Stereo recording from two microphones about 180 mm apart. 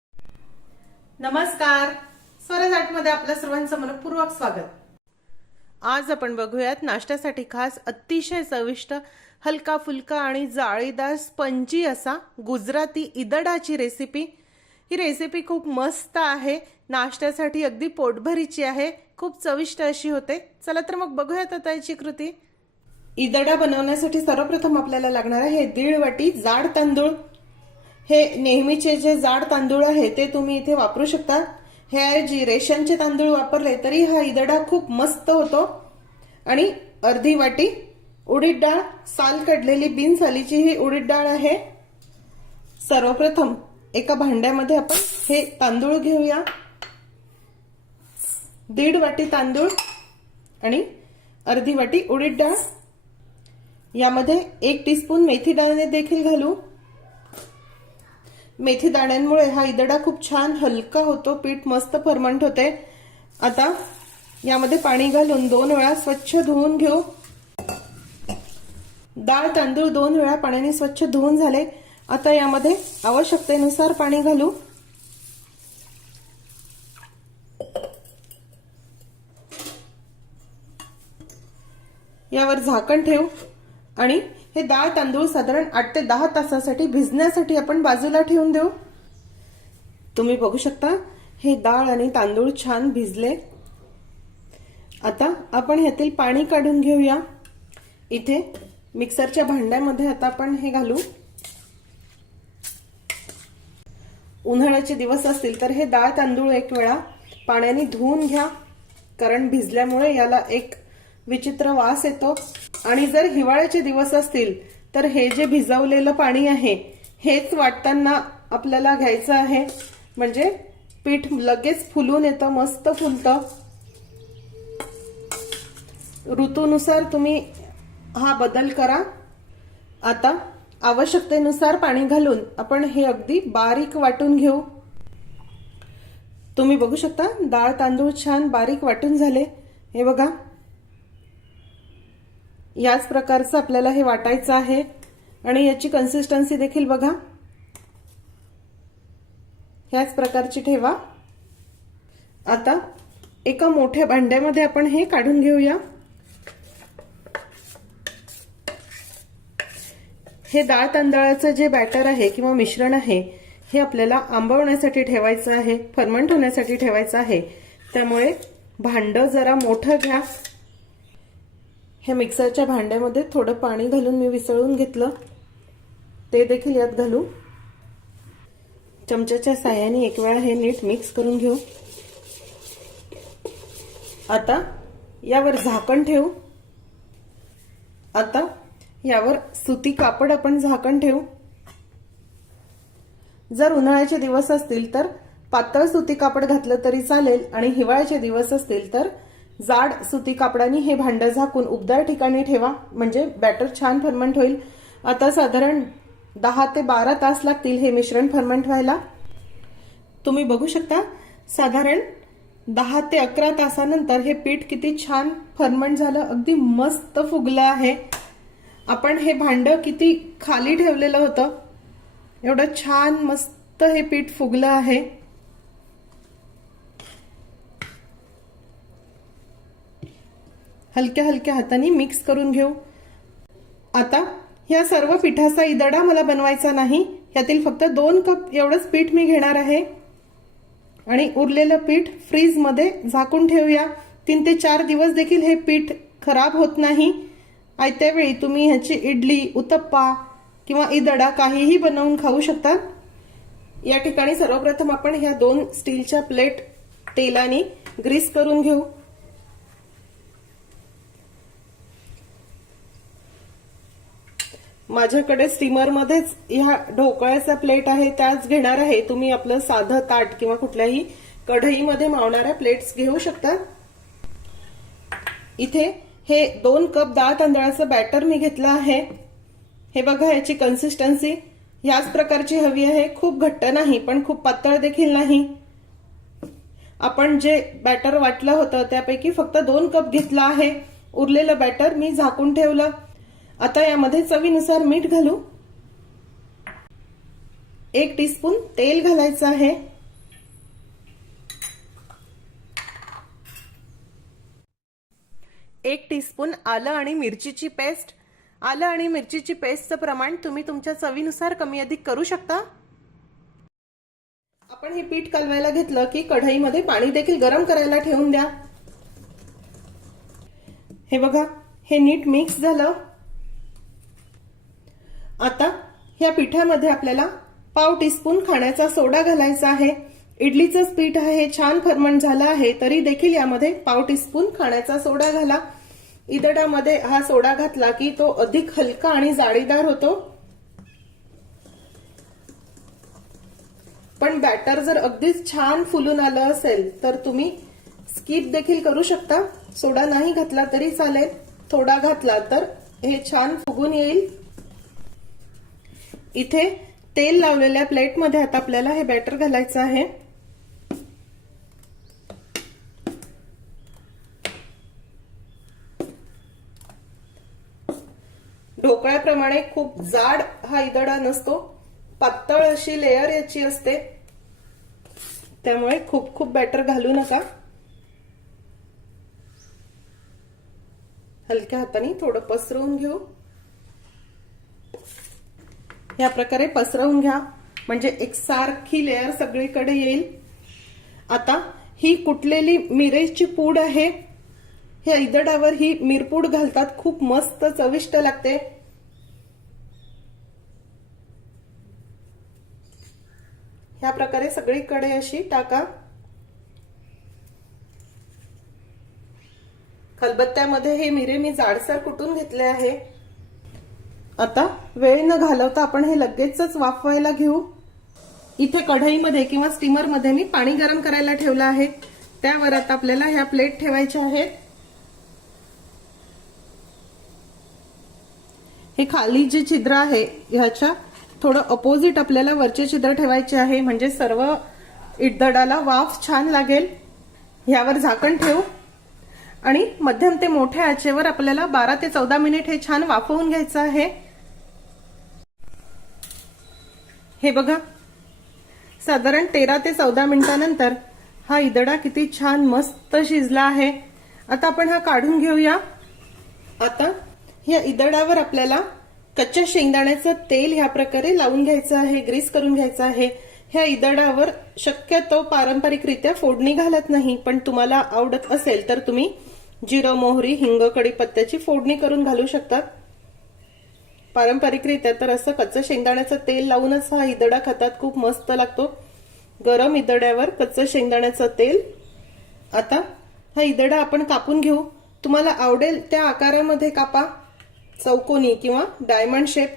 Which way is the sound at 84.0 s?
35° left (ahead or behind).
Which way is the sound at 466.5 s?
45° left (ahead or behind).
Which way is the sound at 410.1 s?
65° left (ahead or behind).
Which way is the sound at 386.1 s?
30° left (ahead or behind).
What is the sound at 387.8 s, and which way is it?
Speech, 10° left (ahead or behind).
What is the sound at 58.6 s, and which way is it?
A woman's voice, 45° left (ahead or behind).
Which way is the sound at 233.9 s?
45° left (ahead or behind).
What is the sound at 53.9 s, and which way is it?
A woman's voice, 35° left (ahead or behind).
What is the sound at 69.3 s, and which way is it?
A woman's voice, 45° left (ahead or behind).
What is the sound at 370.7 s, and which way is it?
A woman's voice, 60° left (ahead or behind).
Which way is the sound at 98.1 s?
50° left (ahead or behind).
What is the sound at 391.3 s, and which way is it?
A woman's voice, 45° left (ahead or behind).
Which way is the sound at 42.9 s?
35° left (ahead or behind).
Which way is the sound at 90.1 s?
30° left (ahead or behind).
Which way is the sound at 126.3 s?
45° left (ahead or behind).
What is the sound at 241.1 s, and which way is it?
A woman's voice, 45° left (ahead or behind).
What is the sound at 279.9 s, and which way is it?
Speech, 40° left (ahead or behind).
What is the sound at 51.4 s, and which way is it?
A woman's voice, 40° left (ahead or behind).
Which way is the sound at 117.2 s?
50° left (ahead or behind).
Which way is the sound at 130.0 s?
35° left (ahead or behind).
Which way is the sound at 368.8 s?
60° left (ahead or behind).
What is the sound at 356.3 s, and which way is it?
A woman's voice, 50° left (ahead or behind).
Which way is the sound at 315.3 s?
55° left (ahead or behind).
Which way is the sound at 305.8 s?
10° right (ahead or behind).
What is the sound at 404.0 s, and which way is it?
A woman's voice, 50° left (ahead or behind).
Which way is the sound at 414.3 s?
20° left (ahead or behind).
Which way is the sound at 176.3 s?
20° left (ahead or behind).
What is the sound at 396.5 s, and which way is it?
A woman's voice, 50° left (ahead or behind).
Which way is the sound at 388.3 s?
30° left (ahead or behind).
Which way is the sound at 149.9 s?
25° left (ahead or behind).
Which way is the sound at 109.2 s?
50° left (ahead or behind).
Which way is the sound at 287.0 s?
40° left (ahead or behind).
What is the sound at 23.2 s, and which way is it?
A woman's voice, 40° left (ahead or behind).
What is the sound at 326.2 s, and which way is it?
Speech, 45° left (ahead or behind).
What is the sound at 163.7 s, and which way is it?
A woman's voice, 50° left (ahead or behind).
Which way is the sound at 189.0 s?
50° left (ahead or behind).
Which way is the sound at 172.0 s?
25° left (ahead or behind).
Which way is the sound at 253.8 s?
45° left (ahead or behind).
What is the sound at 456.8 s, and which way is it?
A woman's voice, 50° left (ahead or behind).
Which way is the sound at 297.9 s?
40° left (ahead or behind).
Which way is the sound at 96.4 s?
40° left (ahead or behind).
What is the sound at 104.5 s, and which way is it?
A woman's voice, 50° left (ahead or behind).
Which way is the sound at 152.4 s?
55° left (ahead or behind).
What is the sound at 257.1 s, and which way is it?
A woman's voice, 45° left (ahead or behind).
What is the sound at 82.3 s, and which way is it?
Sizzle, 35° left (ahead or behind).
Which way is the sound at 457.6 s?
35° left (ahead or behind).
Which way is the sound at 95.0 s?
40° left (ahead or behind).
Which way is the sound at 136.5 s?
40° left (ahead or behind).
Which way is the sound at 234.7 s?
45° left (ahead or behind).